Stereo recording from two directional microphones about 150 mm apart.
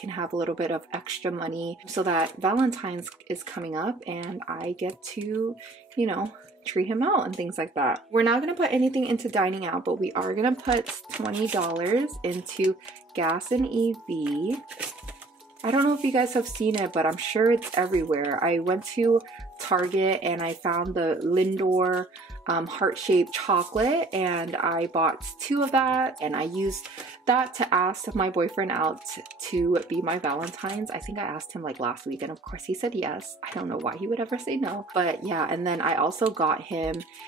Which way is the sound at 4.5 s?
40° right (ahead or behind).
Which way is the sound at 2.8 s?
45° right (ahead or behind).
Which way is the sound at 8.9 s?
30° right (ahead or behind).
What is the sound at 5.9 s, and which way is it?
Speech, 35° right (ahead or behind).